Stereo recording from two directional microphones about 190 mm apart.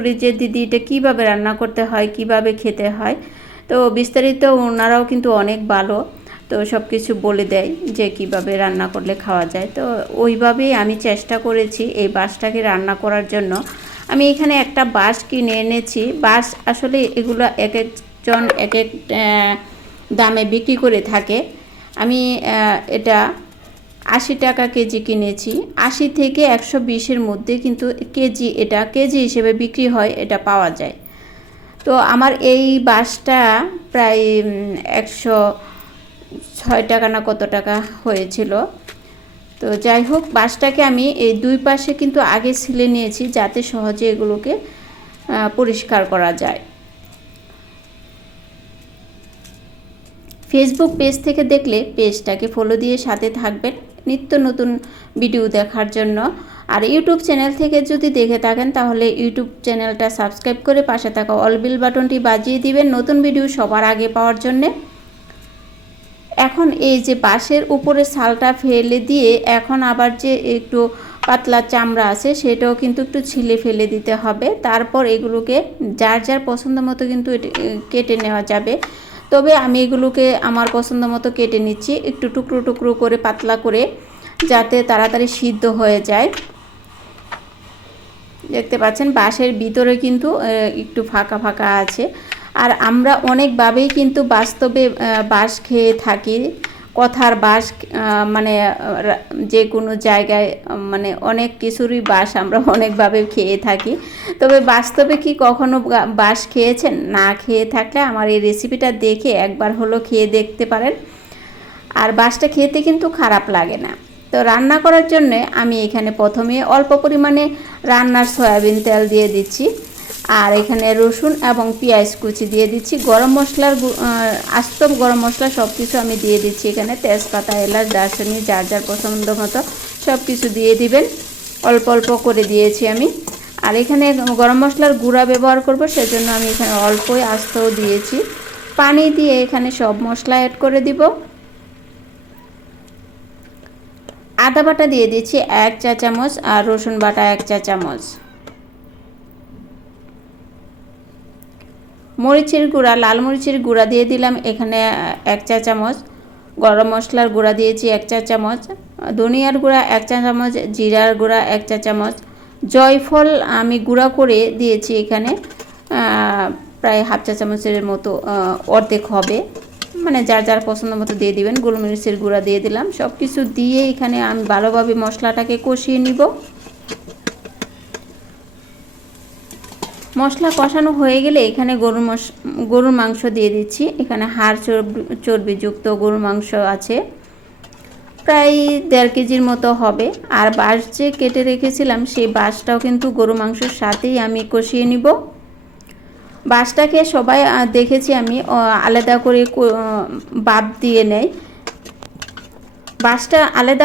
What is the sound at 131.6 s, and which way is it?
Frying, 15° right (ahead or behind).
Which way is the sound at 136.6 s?
15° right (ahead or behind).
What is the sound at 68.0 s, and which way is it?
A woman's voice, 15° right (ahead or behind).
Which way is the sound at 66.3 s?
15° right (ahead or behind).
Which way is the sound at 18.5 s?
25° right (ahead or behind).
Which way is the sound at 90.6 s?
15° right (ahead or behind).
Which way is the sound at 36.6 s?
20° right (ahead or behind).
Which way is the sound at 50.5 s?
15° right (ahead or behind).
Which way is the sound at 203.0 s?
15° right (ahead or behind).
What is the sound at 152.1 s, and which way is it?
A woman's voice, 10° right (ahead or behind).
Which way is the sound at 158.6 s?
15° right (ahead or behind).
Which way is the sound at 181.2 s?
15° right (ahead or behind).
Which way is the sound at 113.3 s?
15° right (ahead or behind).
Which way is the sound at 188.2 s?
15° right (ahead or behind).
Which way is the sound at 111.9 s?
15° right (ahead or behind).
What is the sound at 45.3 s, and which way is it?
A woman's voice, 15° right (ahead or behind).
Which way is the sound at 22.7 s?
20° right (ahead or behind).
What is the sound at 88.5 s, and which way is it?
A woman's voice, 15° right (ahead or behind).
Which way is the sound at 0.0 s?
10° right (ahead or behind).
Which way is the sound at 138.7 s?
15° right (ahead or behind).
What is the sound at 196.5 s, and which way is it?
A woman's voice, 15° right (ahead or behind).